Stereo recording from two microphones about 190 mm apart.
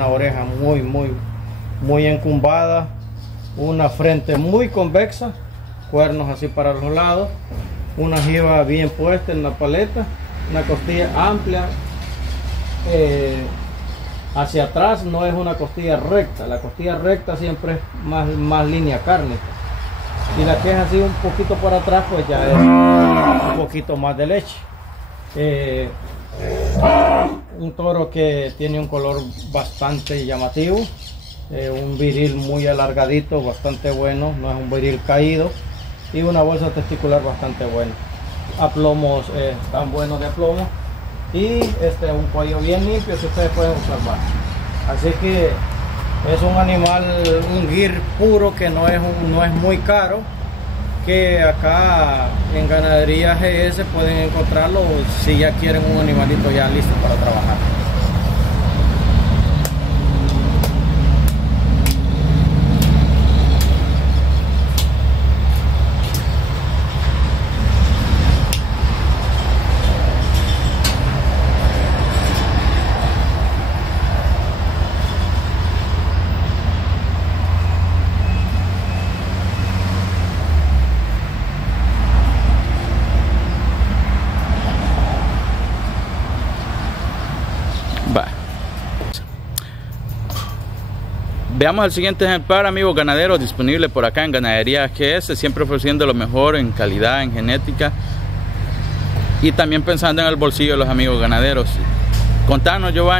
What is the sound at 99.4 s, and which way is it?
Speech, centre (ahead or behind).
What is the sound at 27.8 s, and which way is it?
Speech, 30° left (ahead or behind).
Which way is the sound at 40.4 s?
30° left (ahead or behind).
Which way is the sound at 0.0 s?
45° left (ahead or behind).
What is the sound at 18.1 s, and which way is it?
Speech, 30° left (ahead or behind).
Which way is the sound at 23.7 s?
45° left (ahead or behind).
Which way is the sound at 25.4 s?
35° left (ahead or behind).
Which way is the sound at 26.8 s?
15° left (ahead or behind).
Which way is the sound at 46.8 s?
50° left (ahead or behind).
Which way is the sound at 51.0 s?
60° left (ahead or behind).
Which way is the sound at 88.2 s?
Centre (ahead or behind).